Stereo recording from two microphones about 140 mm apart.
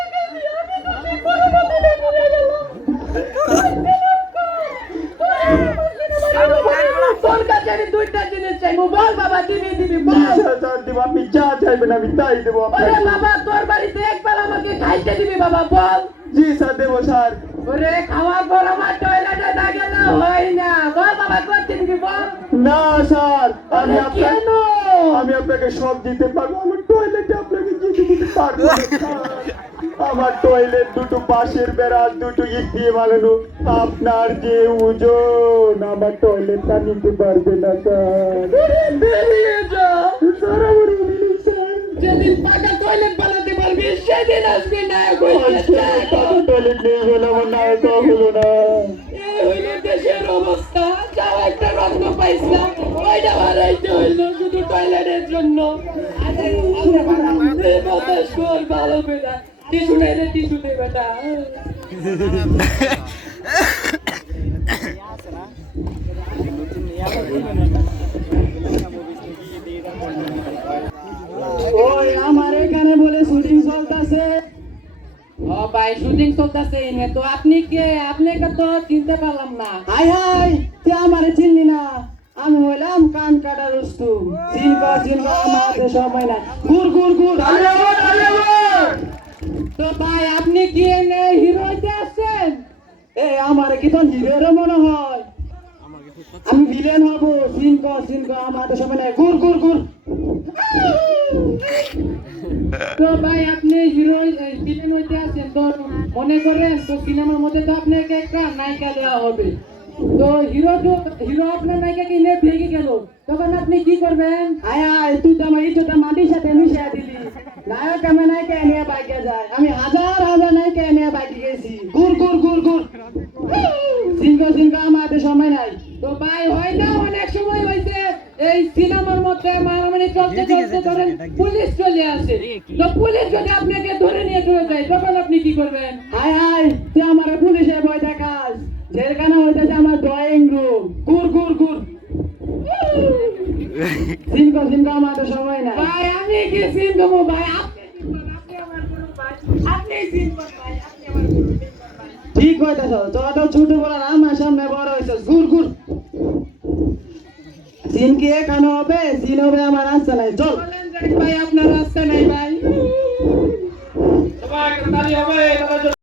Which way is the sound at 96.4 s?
65° right (ahead or behind).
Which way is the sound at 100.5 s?
85° right.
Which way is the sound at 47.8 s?
75° right (ahead or behind).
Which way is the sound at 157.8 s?
65° right (ahead or behind).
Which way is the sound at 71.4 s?
65° right (ahead or behind).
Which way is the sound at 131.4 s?
75° right (ahead or behind).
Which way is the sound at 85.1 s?
70° right (ahead or behind).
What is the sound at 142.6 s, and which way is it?
Wild animals, 90° right.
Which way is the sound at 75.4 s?
60° right (ahead or behind).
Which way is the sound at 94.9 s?
65° right (ahead or behind).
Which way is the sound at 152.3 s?
65° right (ahead or behind).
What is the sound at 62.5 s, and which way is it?
Speech, 10° left (ahead or behind).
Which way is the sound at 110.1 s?
80° right.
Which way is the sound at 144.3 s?
75° right (ahead or behind).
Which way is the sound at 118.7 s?
75° right (ahead or behind).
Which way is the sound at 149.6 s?
60° right (ahead or behind).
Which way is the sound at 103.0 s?
90° right.